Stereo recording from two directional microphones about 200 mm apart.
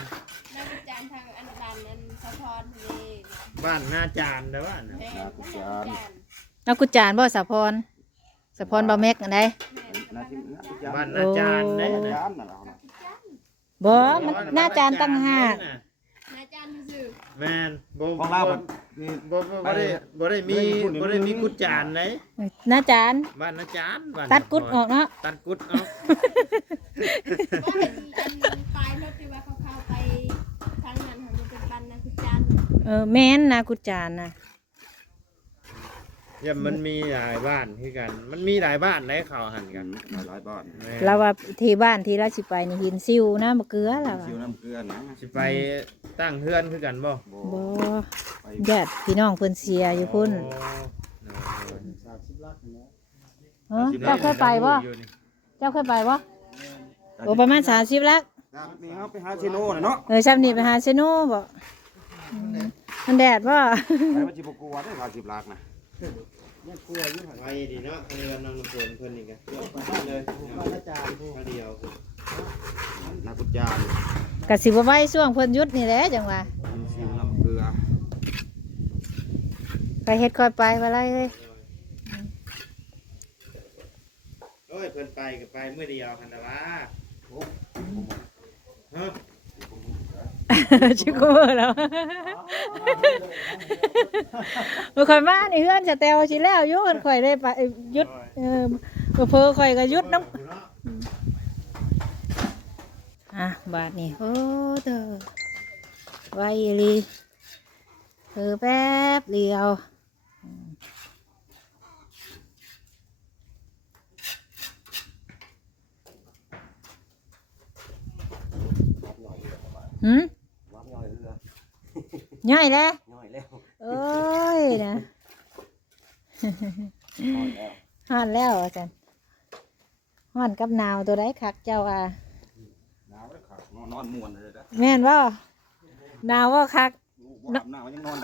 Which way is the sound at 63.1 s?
15° left (ahead or behind).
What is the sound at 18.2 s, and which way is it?
Speech, 10° left (ahead or behind).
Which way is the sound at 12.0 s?
10° left (ahead or behind).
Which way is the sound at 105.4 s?
40° left (ahead or behind).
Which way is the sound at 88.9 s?
55° left (ahead or behind).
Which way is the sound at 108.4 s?
15° left (ahead or behind).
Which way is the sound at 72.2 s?
15° right (ahead or behind).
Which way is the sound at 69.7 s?
15° right (ahead or behind).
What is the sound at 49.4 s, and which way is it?
Speech, 15° left (ahead or behind).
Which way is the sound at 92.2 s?
Centre (ahead or behind).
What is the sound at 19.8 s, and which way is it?
Speech, 55° right (ahead or behind).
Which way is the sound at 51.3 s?
10° right (ahead or behind).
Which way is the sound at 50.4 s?
10° right (ahead or behind).